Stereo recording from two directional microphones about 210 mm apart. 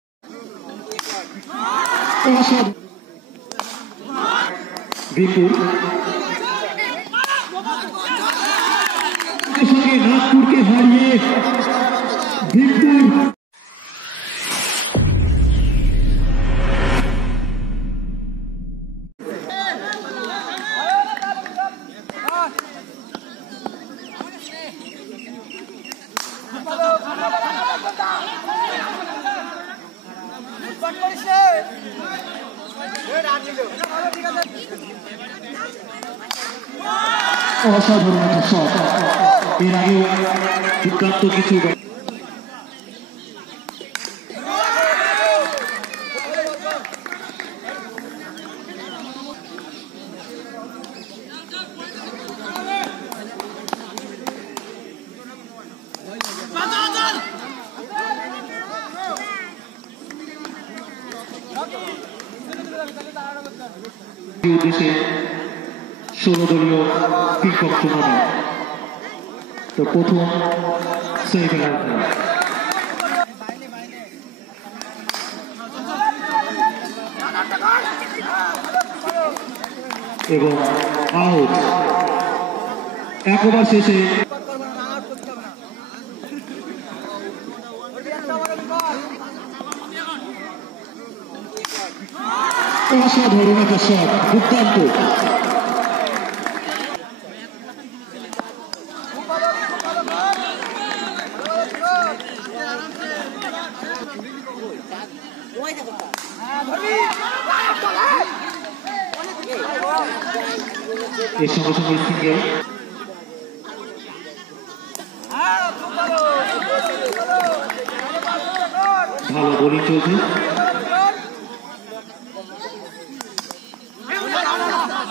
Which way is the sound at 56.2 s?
Centre (ahead or behind).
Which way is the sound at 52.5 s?
25° left (ahead or behind).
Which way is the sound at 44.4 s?
30° left (ahead or behind).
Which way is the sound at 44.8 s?
40° left (ahead or behind).